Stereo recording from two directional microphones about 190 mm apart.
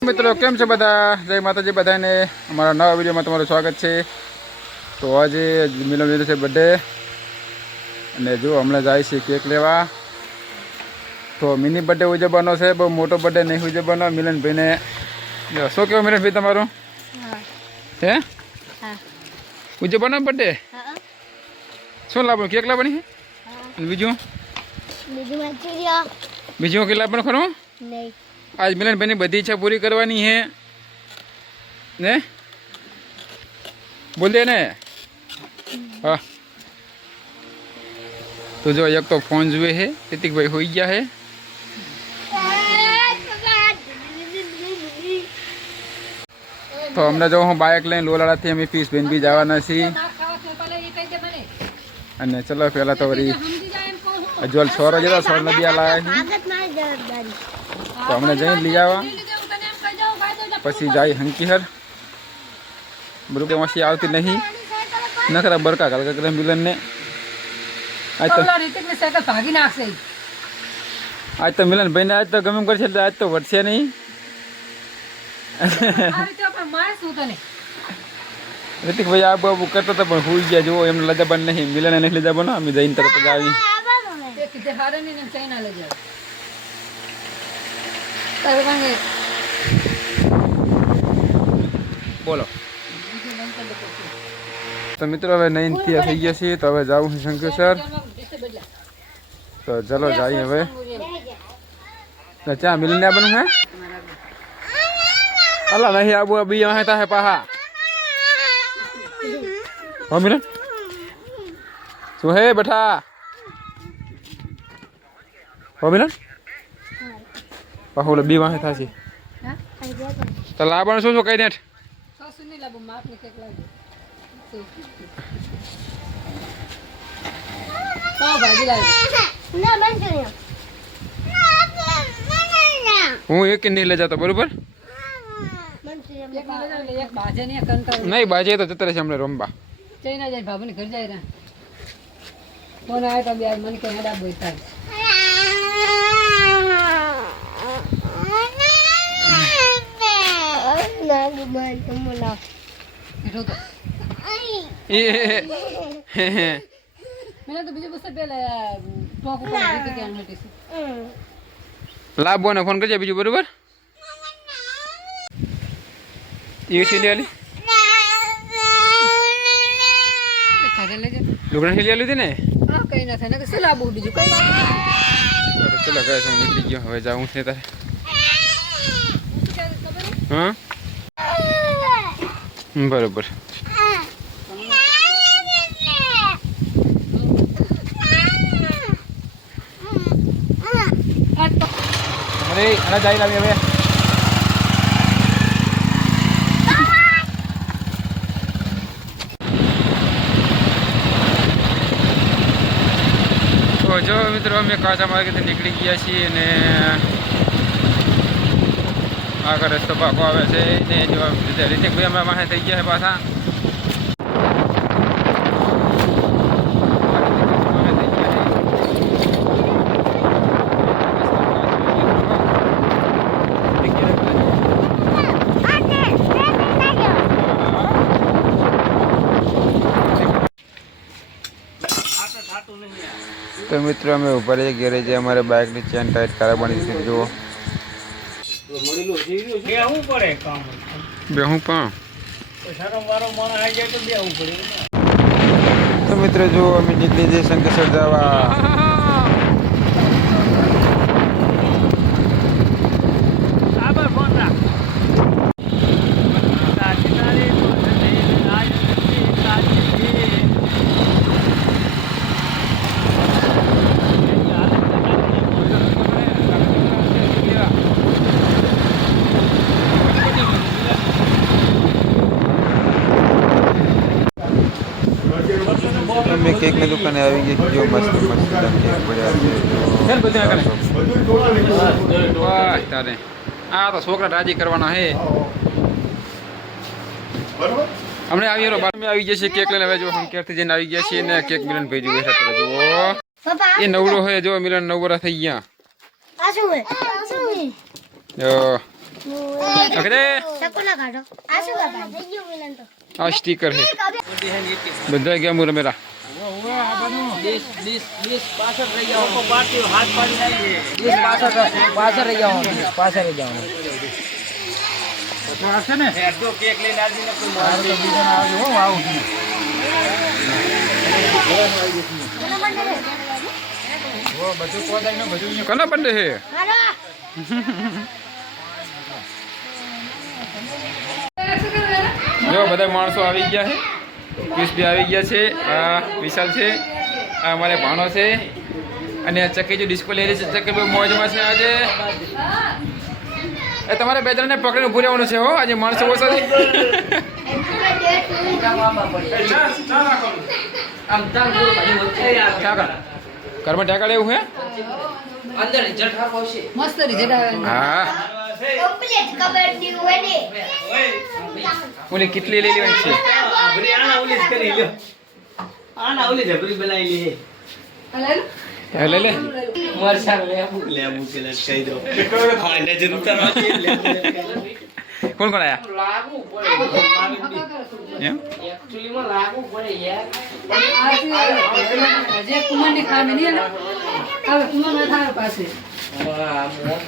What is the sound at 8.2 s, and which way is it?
Speech, 20° left (ahead or behind).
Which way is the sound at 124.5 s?
20° left (ahead or behind).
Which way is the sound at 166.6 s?
10° left (ahead or behind).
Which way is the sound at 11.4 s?
15° left (ahead or behind).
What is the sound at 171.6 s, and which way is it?
Speech, 10° left (ahead or behind).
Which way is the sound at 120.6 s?
5° left (ahead or behind).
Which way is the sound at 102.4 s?
10° left (ahead or behind).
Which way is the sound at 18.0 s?
Centre (ahead or behind).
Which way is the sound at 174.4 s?
25° right (ahead or behind).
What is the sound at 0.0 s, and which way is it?
Speech, 10° left (ahead or behind).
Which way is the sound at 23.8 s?
Centre (ahead or behind).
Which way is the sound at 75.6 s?
15° left (ahead or behind).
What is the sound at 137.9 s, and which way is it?
Speech, centre (ahead or behind).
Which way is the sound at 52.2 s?
15° left (ahead or behind).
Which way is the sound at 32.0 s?
5° right (ahead or behind).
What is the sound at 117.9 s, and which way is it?
Speech, 10° left (ahead or behind).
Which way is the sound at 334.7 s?
5° left (ahead or behind).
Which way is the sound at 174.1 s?
15° right (ahead or behind).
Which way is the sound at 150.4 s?
25° left (ahead or behind).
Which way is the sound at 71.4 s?
15° left (ahead or behind).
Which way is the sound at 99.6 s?
10° left (ahead or behind).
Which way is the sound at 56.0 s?
55° right (ahead or behind).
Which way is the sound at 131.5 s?
25° left (ahead or behind).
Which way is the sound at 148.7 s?
15° right (ahead or behind).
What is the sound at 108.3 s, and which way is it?
Crying, 20° left (ahead or behind).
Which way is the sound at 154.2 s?
25° left (ahead or behind).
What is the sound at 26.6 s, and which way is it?
Speech, centre (ahead or behind).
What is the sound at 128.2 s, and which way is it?
Speech, 20° left (ahead or behind).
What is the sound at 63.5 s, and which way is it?
Speech, 5° left (ahead or behind).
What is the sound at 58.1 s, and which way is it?
Speech, 15° left (ahead or behind).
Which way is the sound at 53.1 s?
50° right (ahead or behind).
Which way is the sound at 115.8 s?
10° left (ahead or behind).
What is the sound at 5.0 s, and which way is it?
Speech, 10° left (ahead or behind).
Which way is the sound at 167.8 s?
15° right (ahead or behind).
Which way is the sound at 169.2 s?
40° left (ahead or behind).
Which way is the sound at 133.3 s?
15° left (ahead or behind).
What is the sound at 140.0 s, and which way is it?
Speech, 60° left (ahead or behind).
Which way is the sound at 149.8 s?
25° left (ahead or behind).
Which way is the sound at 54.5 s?
10° left (ahead or behind).